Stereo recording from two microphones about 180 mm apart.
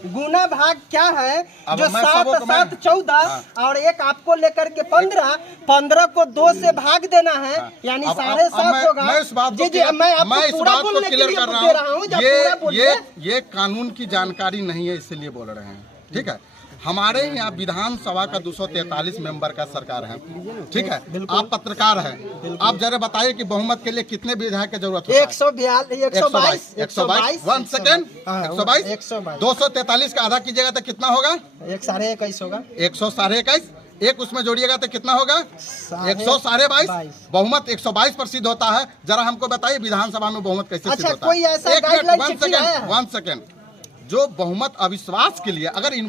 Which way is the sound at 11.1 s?
Centre (ahead or behind).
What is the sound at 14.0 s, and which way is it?
Speech, 5° left (ahead or behind).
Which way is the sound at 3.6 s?
40° left (ahead or behind).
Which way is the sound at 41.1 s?
40° left (ahead or behind).